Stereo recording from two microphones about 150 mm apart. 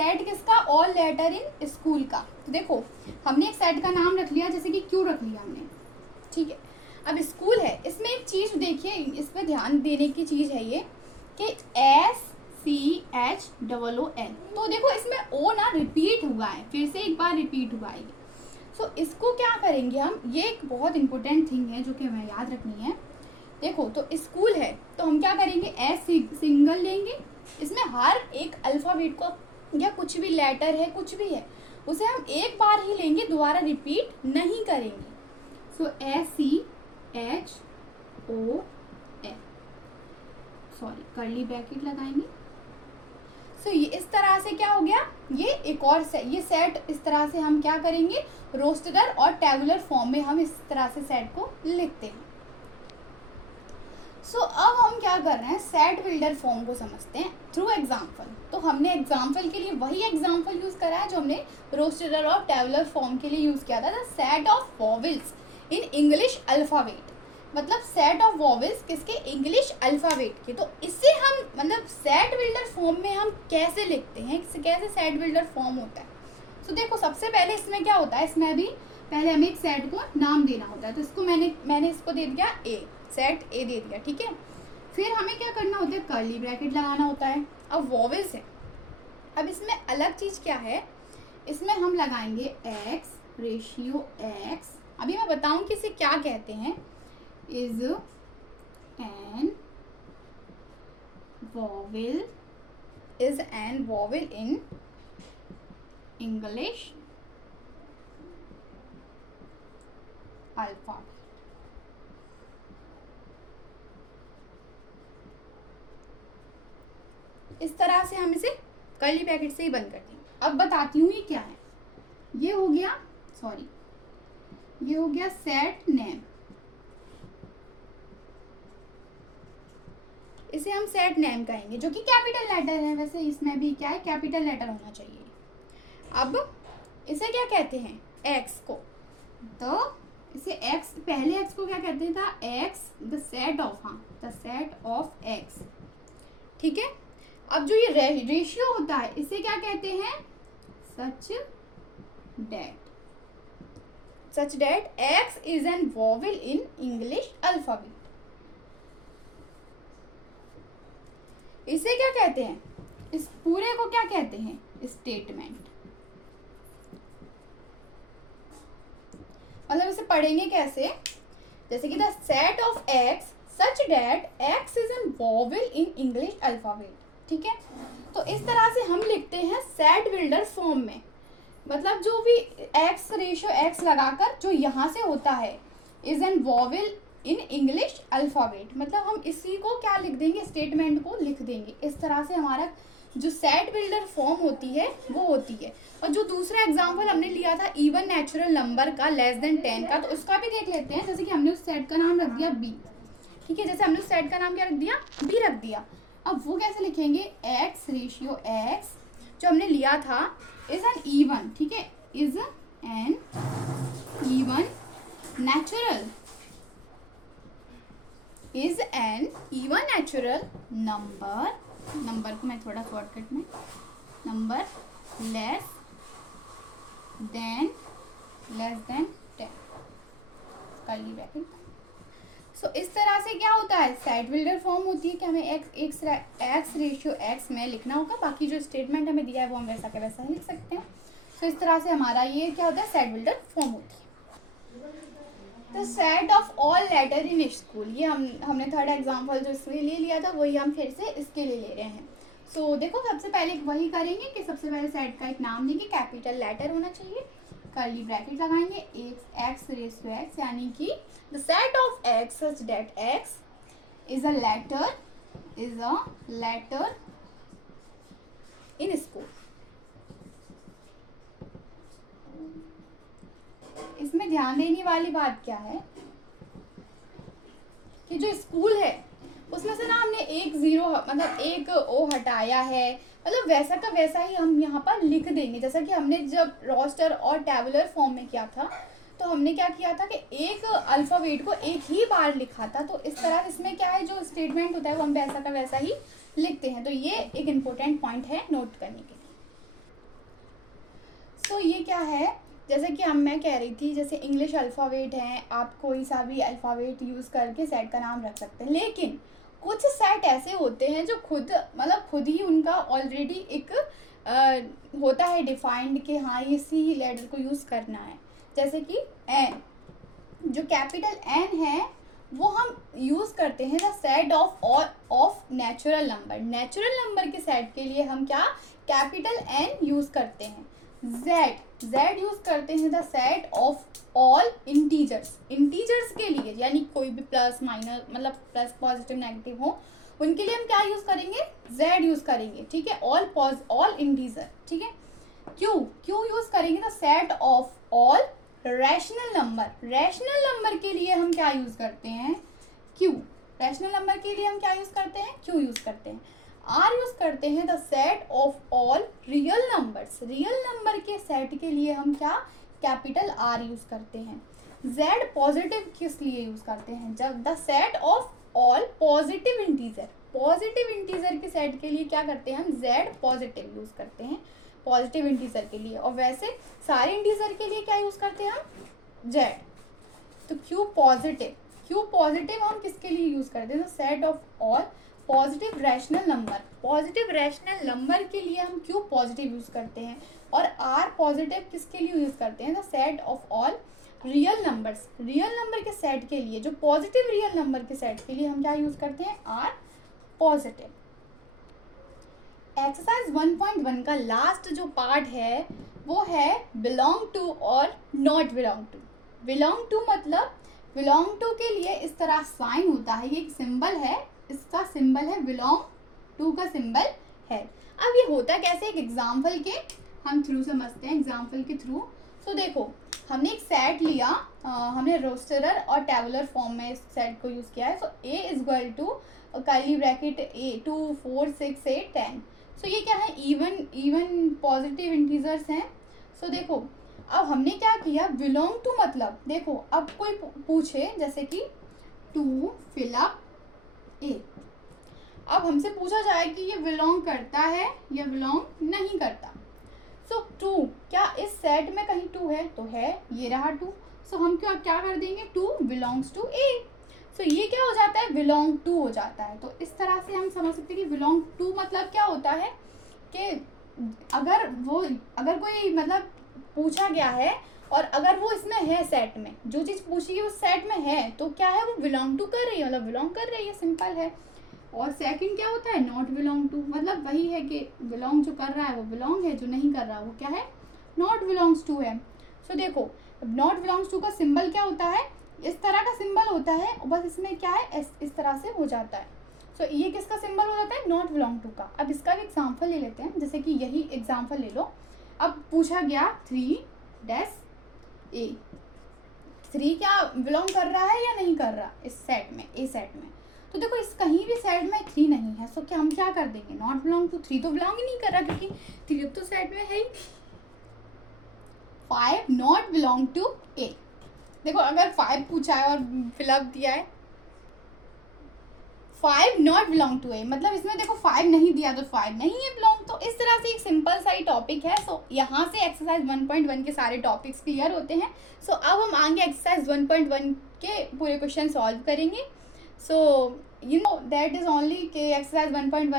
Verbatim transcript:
Set किसका? All letter in school का। तो देखो हमने एक सेट का नाम रख लिया, जैसे कि क्यू रख लिया हमने, ठीक है। अब स्कूल है, इसमें एक चीज़ देखिए, इस पर ध्यान देने की चीज़ है ये कि S C H double O L, तो देखो इसमें ओ ना रिपीट हुआ है, फिर से एक बार रिपीट हुआ है ये। सो so, इसको क्या करेंगे हम, ये एक बहुत इंपॉर्टेंट थिंग है जो कि हमें याद रखनी है। देखो तो स्कूल है तो हम क्या करेंगे, एस सिंगल लेंगे, इसमें हर एक अल्फ़ाबेट को या कुछ भी लेटर है कुछ भी है उसे हम एक बार ही लेंगे, दोबारा रिपीट नहीं करेंगे। सो S C H O L, sorry curly bracket लगाएंगे। सो so, ये इस तरह से क्या हो गया, ये एक और से, ये सेट इस तरह से हम क्या करेंगे, रोस्टेडर और टेबुलर फॉर्म में हम इस तरह से सेट को लिखते हैं। सो so, अब हम क्या कर रहे हैं, सेट बिल्डर फॉर्म को समझते हैं थ्रू एग्जाम्पल। तो हमने एग्जाम्पल के लिए वही एग्जाम्पल यूज़ करा है जो हमने रोस्टेडर और टेबुलर फॉर्म के लिए यूज़ किया था, the set of vowels in English alphabet, मतलब सेट ऑफ वॉवेल्स किसके, इंग्लिश अल्फ़ाबेट के। तो इसे हम मतलब सेट बिल्डर फॉर्म में हम कैसे लिखते हैं, कैसे सेट बिल्डर फॉर्म होता है। सो so, देखो सबसे पहले इसमें क्या होता है, इसमें भी पहले हमें एक सेट को नाम देना होता है। तो इसको मैंने मैंने इसको दे दिया ए, सेट ए दे दिया, ठीक है। फिर हमें क्या करना होता है, कर्ली ब्रैकेट लगाना होता है। अब वॉवेल्स है, अब इसमें अलग चीज़ क्या है, इसमें हम लगाएंगे एक्स रेशियो एक्स, अभी मैं बताऊँ कि इसे क्या कहते हैं, is an vowel is an vowel in English alphabet। इस तरह से हम इसे कर्ली ब्रैकेट से ही बंद करते हैं। अब बताती हूँ ये क्या है, ये हो गया सॉरी ये हो गया सेट नेम, इसे हम सेट नेम कहेंगे जो कि कैपिटल लेटर है, वैसे इसमें भी क्या है, कैपिटल लेटर होना चाहिए। अब इसे क्या कहते हैं, एक्स को, तो इसे एक्स, पहले एक्स को क्या कहते था, एक्स द सेट ऑफ, हाँ द सेट ऑफ एक्स, ठीक है। अब जो ये रे, रेशियो होता है इसे क्या कहते हैं, सच date, such date x is an vowel in English alphabet. इसे क्या कहते हैं, इस पूरे को क्या कहते हैं, स्टेटमेंट। मतलब इसे पढ़ेंगे कैसे, जैसे कि the set of x such date x is an vowel in English alphabet, ठीक है। तो इस तरह से हम लिखते हैं सेट बिल्डर फॉर्म में, मतलब जो भी एक्स रेशियो एक्स लगाकर जो यहाँ से होता है is an vowel in English alphabet, मतलब हम इसी को क्या लिख देंगे, स्टेटमेंट को लिख देंगे। इस तरह से हमारा जो सेट बिल्डर फॉर्म होती है वो होती है। और जो दूसरा एग्जांपल हमने लिया था इवन नेचुरल नंबर का, लेस देन टेन का, तो उसका भी देख लेते हैं। जैसे कि हमने उस सेट का नाम रख दिया बी, ठीक है, जैसे हमने उस सेट का नाम क्या रख दिया, बी रख दिया। अब वो कैसे लिखेंगे, एक्स रेशियो एक्स जो हमने लिया था इज एन इवन, ठीक है, is an even natural, is an even natural number, number को मैं थोड़ा शॉर्टकट में, number less than less than ten, curly bracket. सो इस तरह से क्या होता है, सेट बिल्डर फॉर्म होती है कि हमें x x x ratio x में लिखना होगा, बाकी जो स्टेटमेंट हमें दिया है वो हम वैसा के वैसा लिख सकते हैं। सो इस तरह से हमारा ये क्या होता है, सेट बिल्डर फॉर्म होती है। The set of all letter in school, ये हम हमने थर्ड एग्जाम्पल जो इसके लिए लिया था वही हम फिर से इसके लिए ले रहे हैं। सो so, देखो सबसे पहले वही करेंगे कि सबसे पहले सेट का एक नाम देंगे, कैपिटल लेटर होना चाहिए, कर्ली ब्रैकेट लगाएंगे, एक्स रेशियो एक्स, यानी कि the set of x such that x is a letter is a letter in school. इसमें ध्यान देने वाली बात क्या है कि जो स्कूल है उसमें से ना हमने एक जीरो मतलब एक ओ हटाया है, मतलब वैसा का वैसा ही हम यहाँ पर लिख देंगे जैसा कि हमने जब रोस्टर और टेबुलर फॉर्म में किया था। तो हमने क्या किया था कि एक अल्फ़ाबेट को एक ही बार लिखा था, तो इस तरह इसमें क्या है जो स्टेटमेंट होता है वो हम वैसा का वैसा ही लिखते हैं। तो ये एक इम्पोर्टेंट पॉइंट है नोट करने के लिए। सो so, ये क्या है, जैसे कि हम मैं कह रही थी जैसे इंग्लिश अल्फ़ाबेट हैं, आप कोई सा भी अल्फ़ाबेट यूज़ करके सेट का नाम रख सकते हैं, लेकिन कुछ सेट ऐसे होते हैं जो खुद मतलब खुद ही उनका ऑलरेडी एक आ, होता है डिफाइंड कि हाँ इसी लेटर को यूज़ करना है। जैसे कि एन, जो कैपिटल एन है वो हम यूज़ करते हैं the set of of natural number. Natural number के सेट के लिए हम क्या कैपिटल एन यूज़ करते हैं। जेड जेड यूज़ करते हैं the set of all integers. Integers के लिए यानी कोई भी प्लस माइनस मतलब प्लस पॉजिटिव नेगेटिव हो उनके लिए हम क्या यूज़ करेंगे, जेड यूज़ करेंगे, ठीक है। ऑल पॉज ऑल इंटीजर, ठीक है। क्यू क्यू यूज़ करेंगे the set of all rational number. Rational number के लिए हम क्या यूज़ करते हैं, क्यू। रैशनल नंबर के लिए हम क्या यूज़ करते हैं, क्यू यूज़ करते हैं। आर यूज़ करते हैं the set of all real numbers. Real number के सेट के लिए हम क्या कैपिटल आर यूज़ करते हैं। जेड पॉजिटिव किस लिए यूज़ करते हैं, जब the set of all positive integer. Positive integer के सेट के लिए क्या करते हैं हम जेड पॉजिटिव यूज़ करते हैं पॉजिटिव इंटीजर के लिए, और वैसे सारे इंटीजर के लिए क्या यूज़ करते हैं हम जेड। तो क्यू पॉजिटिव क्यू पॉजिटिव हम किसके लिए यूज़ करते हैं, set of all positive rational number. Positive rational number के लिए हम क्यू पॉजिटिव यूज़ करते हैं, और आर पॉजिटिव किसके लिए यूज़ करते हैं, the set of all real numbers. Real number के सेट के लिए जो पॉजिटिव रियल नंबर के सेट के लिए हम क्या यूज़ करते हैं, are positive. Exercise one point one का लास्ट जो पार्ट है वो है बिलोंग टू और not belong to. Belong to मतलब बिलोंग टू के लिए इस तरह साइन होता है, ये एक सिंबल है, इसका सिंबल है बिलोंग टू का सिंबल है। अब ये होता कैसे, एक एग्जाम्पल के हम थ्रू समझते हैं, एग्जाम्पल के थ्रू। सो देखो हमने एक सेट लिया, आ, हमने रोस्टरर और टेबुलर फॉर्म में इस सेट को यूज़ किया है। सो ए is equal to curly bracket A to four six eight ten. सो ये क्या है, इवन इवन पॉजिटिव इंटीजर्स हैं। सो so, देखो अब हमने क्या किया, बिलोंग टू मतलब देखो अब कोई पूछे जैसे कि टू फिल अप ए, अब हमसे पूछा जाए कि ये बिलोंग करता है या बिलोंग नहीं करता। सो so, टू क्या इस सेट में कहीं टू है, तो है, ये रहा टू। सो so, हम क्यों क्या कर देंगे, टू बिलोंग्स टू ए। सो ये क्या हो जाता है, बिलोंग टू हो जाता है। तो इस तरह से हम समझ सकते हैं कि बिलोंग टू मतलब क्या होता है कि अगर वो अगर कोई मतलब पूछा गया है और अगर वो इसमें है सेट में, जो चीज़ पूछी गई उस सेट में है, तो क्या है, वो बिलोंग टू कर रही है, मतलब बिलोंग कर रही है, सिंपल है। और सेकंड क्या होता है, नॉट बिलोंग टू, मतलब वही है कि बिलोंग जो कर रहा है वो बिलोंग है, जो नहीं कर रहा वो क्या है, नॉट बिलोंग्स टू है। सो so, देखो नॉट बिलोंग्स टू का सिंबल क्या होता है, इस तरह का सिंबल होता है, बस इसमें क्या है इस, इस तरह से हो जाता है। सो so, ये किसका सिंबल हो जाता है, नॉट बिलोंग टू का। अब इसका भी एग्जाम्पल ले लेते हैं, जैसे कि यही एग्जाम्पल ले लो। अब पूछा गया थ्री डैश ए, थ्री क्या बिलोंग कर रहा है या नहीं कर रहा इस सेट में, ए सेट में। तो देखो इस कहीं भी सेट में थ्री नहीं है, सो क्या हम क्या कर देंगे, नॉट बिलोंग टू। थ्री तो बिलोंग ही नहीं कर रहा क्योंकि थ्री तो सेट में है ही। फाइव नॉट बिलोंग टू ए, देखो अगर फाइव पूछा है और फिलअप दिया है, फाइव नॉट बिलोंग टू ए, मतलब इसमें देखो फाइव नहीं दिया तो फाइव नहीं है बिलोंग। तो इस तरह से एक सिंपल सा ही टॉपिक है। सो so, यहाँ से एक्सरसाइज वन पॉइंट वन के सारे टॉपिक्स क्लियर होते हैं। सो so, अब हम आगे एक्सरसाइज वन पॉइंट वन के पूरे क्वेश्चन सॉल्व करेंगे। So you know that is only के एक्सरसाइज वन पॉइंट वन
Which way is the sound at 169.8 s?
60° left (ahead or behind).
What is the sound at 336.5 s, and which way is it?
A woman's voice, 50° left (ahead or behind).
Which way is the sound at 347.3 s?
45° left (ahead or behind).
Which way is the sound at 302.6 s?
50° left (ahead or behind).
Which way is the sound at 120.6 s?
20° left (ahead or behind).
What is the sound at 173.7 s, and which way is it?
A woman's voice, 50° left (ahead or behind).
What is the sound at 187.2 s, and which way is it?
A woman's voice, 15° left (ahead or behind).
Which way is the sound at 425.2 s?
45° left (ahead or behind).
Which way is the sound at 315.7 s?
20° left (ahead or behind).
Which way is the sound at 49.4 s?
50° left (ahead or behind).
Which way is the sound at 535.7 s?
40° left (ahead or behind).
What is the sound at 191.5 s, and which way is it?
A woman's voice, 50° left (ahead or behind).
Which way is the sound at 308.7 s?
15° left (ahead or behind).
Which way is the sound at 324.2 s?
45° left (ahead or behind).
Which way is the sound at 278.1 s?
40° left (ahead or behind).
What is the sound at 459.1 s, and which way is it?
Speech, 50° left (ahead or behind).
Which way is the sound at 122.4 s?
25° left (ahead or behind).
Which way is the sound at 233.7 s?
25° left (ahead or behind).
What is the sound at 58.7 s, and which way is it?
A woman's voice, 20° left (ahead or behind).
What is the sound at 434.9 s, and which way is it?
A woman's voice, 20° left (ahead or behind).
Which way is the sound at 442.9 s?
20° left (ahead or behind).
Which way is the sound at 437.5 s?
20° left (ahead or behind).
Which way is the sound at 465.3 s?
20° left (ahead or behind).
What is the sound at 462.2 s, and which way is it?
Speech, 45° left (ahead or behind).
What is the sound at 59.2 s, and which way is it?
A woman's voice, 45° left (ahead or behind).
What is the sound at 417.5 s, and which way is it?
A woman's voice, 45° left (ahead or behind).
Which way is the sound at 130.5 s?
55° left (ahead or behind).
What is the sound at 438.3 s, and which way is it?
A woman's voice, 45° left (ahead or behind).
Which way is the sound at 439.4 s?
20° left (ahead or behind).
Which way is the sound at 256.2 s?
45° left (ahead or behind).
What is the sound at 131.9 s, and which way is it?
A child's voice, 20° left (ahead or behind).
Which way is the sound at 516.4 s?
55° left (ahead or behind).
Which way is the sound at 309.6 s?
45° left (ahead or behind).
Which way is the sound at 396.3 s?
45° left (ahead or behind).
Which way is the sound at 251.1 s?
20° left (ahead or behind).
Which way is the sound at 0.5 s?
45° left (ahead or behind).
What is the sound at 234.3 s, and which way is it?
A woman's voice, 60° left (ahead or behind).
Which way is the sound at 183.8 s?
45° left (ahead or behind).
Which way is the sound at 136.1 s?
55° left (ahead or behind).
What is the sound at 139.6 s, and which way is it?
A child's voice, 20° left (ahead or behind).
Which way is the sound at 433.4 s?
45° left (ahead or behind).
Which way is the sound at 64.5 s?
45° left (ahead or behind).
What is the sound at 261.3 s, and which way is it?
A woman's voice, 45° left (ahead or behind).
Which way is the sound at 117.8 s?
55° left (ahead or behind).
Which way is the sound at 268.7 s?
45° left (ahead or behind).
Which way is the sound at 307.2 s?
45° left (ahead or behind).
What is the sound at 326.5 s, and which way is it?
A woman's voice, 50° left (ahead or behind).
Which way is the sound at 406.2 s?
20° left (ahead or behind).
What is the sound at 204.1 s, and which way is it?
A woman's voice, 90° left.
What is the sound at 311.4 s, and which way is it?
A woman's voice, 15° left (ahead or behind).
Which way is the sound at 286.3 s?
55° left (ahead or behind).